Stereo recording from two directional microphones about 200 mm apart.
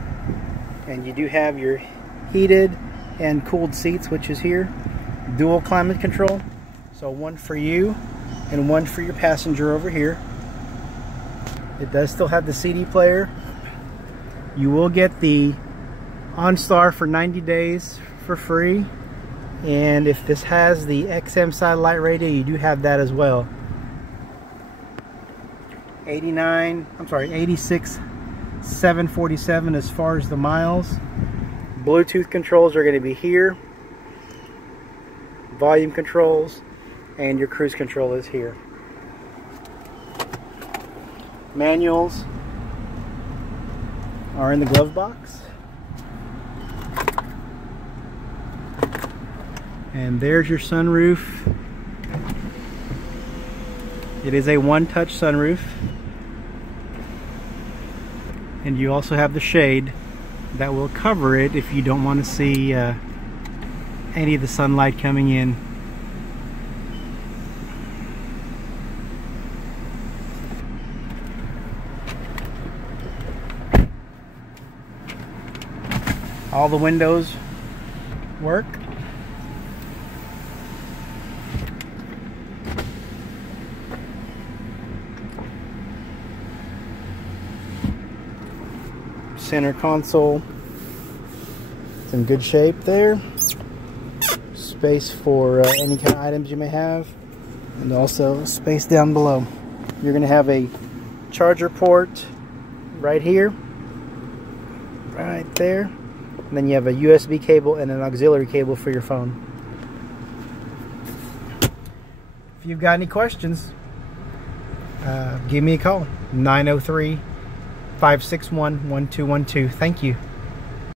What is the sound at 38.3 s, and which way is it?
Speech, 5° left (ahead or behind).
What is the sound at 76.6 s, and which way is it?
Speech, 10° right (ahead or behind).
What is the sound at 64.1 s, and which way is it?
Speech, centre (ahead or behind).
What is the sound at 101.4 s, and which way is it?
Speech, 5° left (ahead or behind).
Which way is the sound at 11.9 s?
15° right (ahead or behind).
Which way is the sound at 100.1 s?
20° left (ahead or behind).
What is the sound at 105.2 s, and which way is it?
Speech, 5° right (ahead or behind).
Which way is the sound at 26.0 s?
10° right (ahead or behind).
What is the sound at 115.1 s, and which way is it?
Speech, 10° left (ahead or behind).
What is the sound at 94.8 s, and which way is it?
Speech, 25° left (ahead or behind).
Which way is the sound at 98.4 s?
10° left (ahead or behind).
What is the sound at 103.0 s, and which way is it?
Speech, 5° right (ahead or behind).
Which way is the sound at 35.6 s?
5° right (ahead or behind).